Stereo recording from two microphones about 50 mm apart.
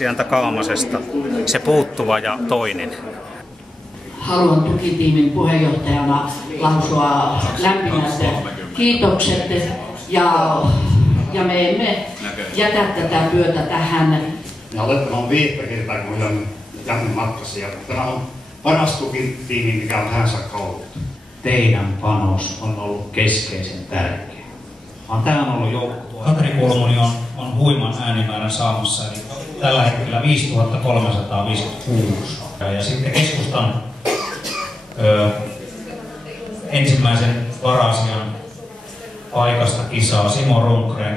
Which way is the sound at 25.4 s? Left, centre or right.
Centre.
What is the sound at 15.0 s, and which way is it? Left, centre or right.
A man's voice, centre.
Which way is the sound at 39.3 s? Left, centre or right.
Centre.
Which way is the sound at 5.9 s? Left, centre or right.
Centre.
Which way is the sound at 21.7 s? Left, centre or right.
Centre.